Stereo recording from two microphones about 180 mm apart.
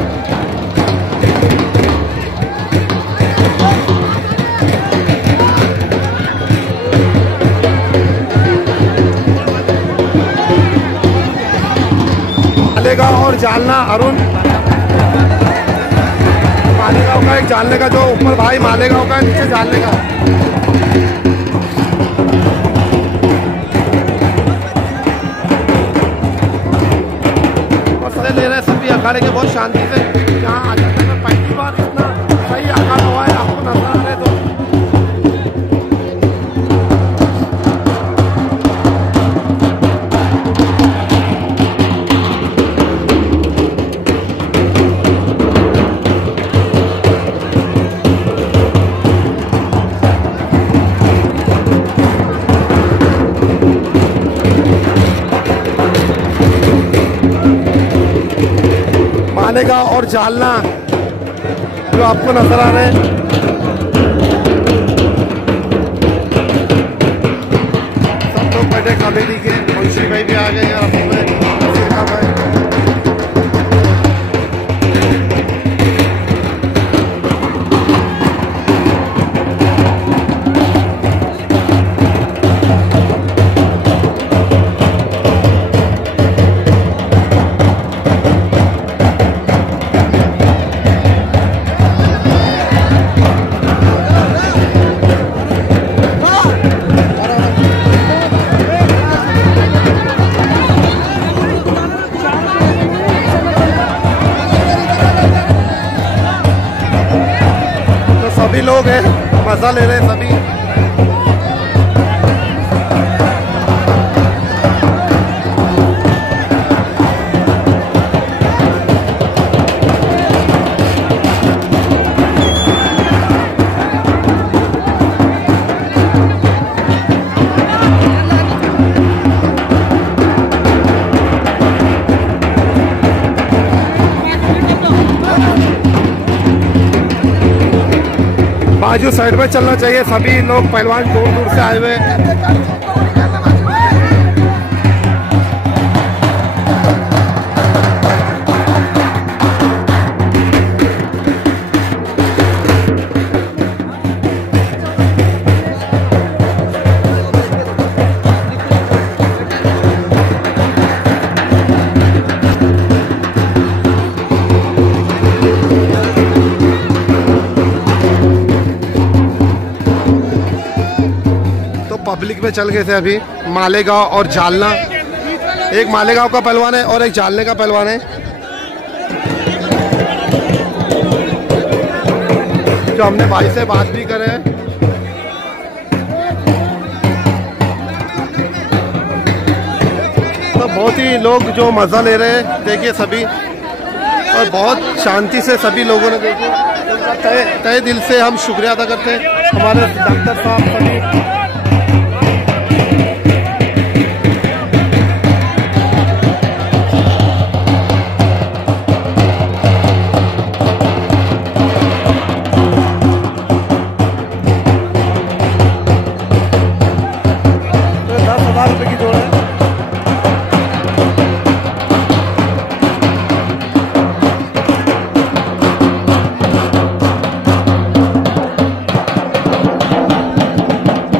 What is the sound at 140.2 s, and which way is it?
Speech, 5° left (ahead or behind).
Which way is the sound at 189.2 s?
65° left (ahead or behind).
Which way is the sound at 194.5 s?
5° right (ahead or behind).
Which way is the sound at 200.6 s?
50° right (ahead or behind).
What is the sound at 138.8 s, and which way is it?
Speech, 10° left (ahead or behind).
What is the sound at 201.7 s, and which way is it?
Music, 45° right (ahead or behind).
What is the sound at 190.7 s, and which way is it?
A man's voice, 5° right (ahead or behind).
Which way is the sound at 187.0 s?
50° left (ahead or behind).